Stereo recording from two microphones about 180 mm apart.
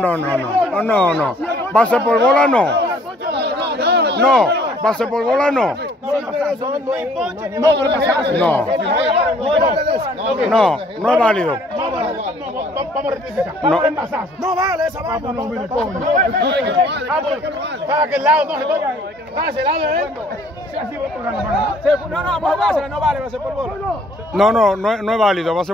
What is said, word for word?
No, no, no, no, no. Base por bola no. No, base por bola no. No. No, no es válido. Vamos a rectificar. No. No vale esa vaina. No, mire, coño. Para que el lado no se toque. Para ese lado de él. Sí, así voy a tocar. No, no, vamos a jugársela, no vale, base por bola. No, no, no es válido.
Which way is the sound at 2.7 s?
70° right (ahead or behind).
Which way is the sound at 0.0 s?
10° left (ahead or behind).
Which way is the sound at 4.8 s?
5° left (ahead or behind).